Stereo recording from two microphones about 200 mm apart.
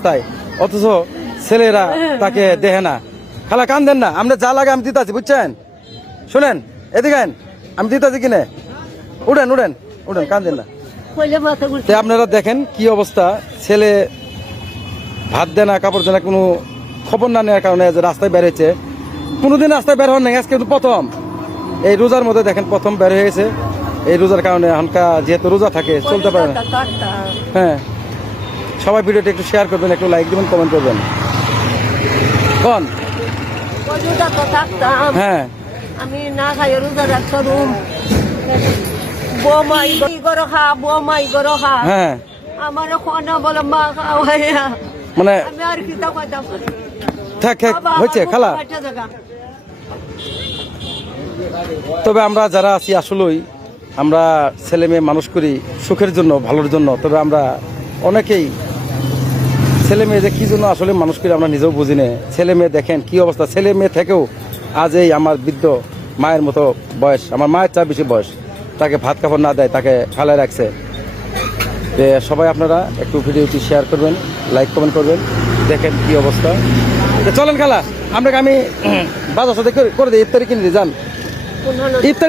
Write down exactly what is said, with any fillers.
তাই অথচ ছেলেরা তাকে দেখে না। খালা কান্দেন না, আমরা যা লাগে আমি দিতাছি, বুঝছেন? শুনেন এদিকে আমি দিতাছি কিনে, উঠেন উঠেন উঠেন, কান্দেন না। আপনারা দেখেন কি অবস্থা, ছেলে ভাত দেয় না, কাপড় দেয় না, কোনো খবর না নেওয়ার কারণে রাস্তায় বেরিয়েছে। কোনোদিন রাস্তায় বের হন নাই, আজকে কিন্তু প্রথম এই রোজার মধ্যে দেখেন প্রথম বের হয়েছে। এই রোজার কারণে হালকা যেহেতু রোজা থাকে চলতে পারে না। হ্যাঁ, সবাই ভিডিওটা একটু শেয়ার করবেন, একটু লাইক দিবেন, কমেন্ট করবেন। কোন হ্যাঁ আমি না খাই রোজা রাখছো রুম বৌমাই করো খা বৌমাই করো খা। হ্যাঁ আমার খানা বলে মা খাওয়া মানে আমি আর কি থাক হয়েছে খালা। তবে আমরা যারা আছি আসলেই আমরা ছেলে মেয়ে মানুষ করি সুখের জন্য, ভালোর জন্য। তবে আমরা অনেকেই ছেলে মেয়ে যে কী জন্য আসলে মানুষ করি আমরা নিজেও বুঝি না। ছেলে মেয়ে দেখেন কি অবস্থা, ছেলে মেয়ে থেকেও আজ এই আমার বৃদ্ধ মায়ের মতো বয়স, আমার মায়ের চা বেশি বয়স, তাকে ভাত কাপড় না দেয়, তাকে ফেলায় রাখছে। সবাই আপনারা একটু ভিডিওটি শেয়ার করবেন, লাইক কমেন্ট করবেন, দেখেন কি অবস্থা। চলেন খালা, আপনাকে আমি বাজার সাথে করে দিই, ইফতারি কিনে দিই, যান ইফতারি।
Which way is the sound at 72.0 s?
5° right (ahead or behind).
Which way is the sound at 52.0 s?
Centre (ahead or behind).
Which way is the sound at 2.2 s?
5° right (ahead or behind).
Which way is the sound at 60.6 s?
Centre (ahead or behind).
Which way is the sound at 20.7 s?
5° right (ahead or behind).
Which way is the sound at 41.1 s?
5° left (ahead or behind).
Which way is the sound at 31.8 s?
45° right (ahead or behind).